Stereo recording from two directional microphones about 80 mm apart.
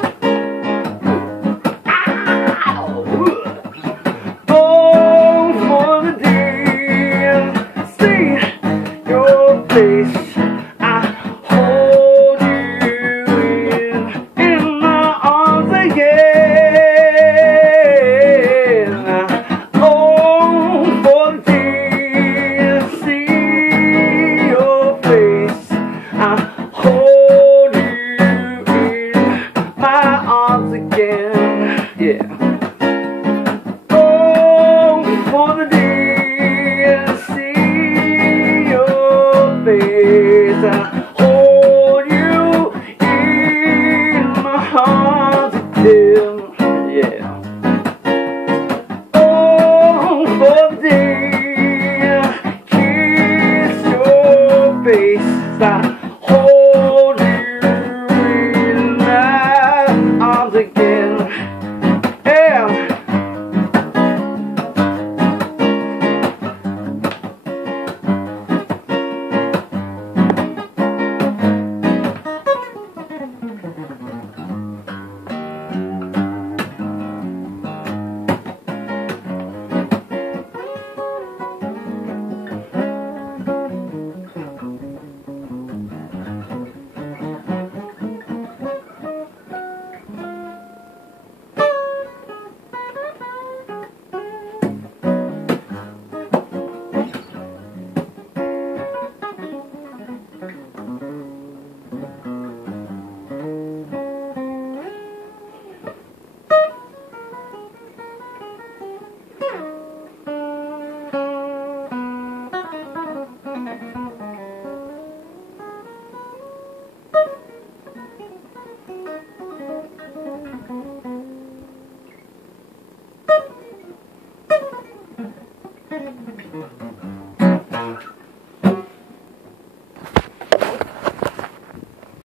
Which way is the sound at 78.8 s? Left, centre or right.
Left.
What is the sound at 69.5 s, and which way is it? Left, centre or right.
Music, left.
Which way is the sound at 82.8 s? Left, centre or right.
Left.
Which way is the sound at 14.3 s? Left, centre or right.
Left.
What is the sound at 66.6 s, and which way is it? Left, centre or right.
Music, left.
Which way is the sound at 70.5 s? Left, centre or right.
Left.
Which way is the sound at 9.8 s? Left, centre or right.
Left.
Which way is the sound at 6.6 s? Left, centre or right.
Centre.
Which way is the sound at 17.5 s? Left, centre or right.
Centre.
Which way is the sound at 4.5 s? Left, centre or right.
Left.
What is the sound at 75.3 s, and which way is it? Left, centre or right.
Music, left.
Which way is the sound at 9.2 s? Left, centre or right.
Left.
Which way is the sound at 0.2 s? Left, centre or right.
Left.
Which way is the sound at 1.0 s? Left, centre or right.
Left.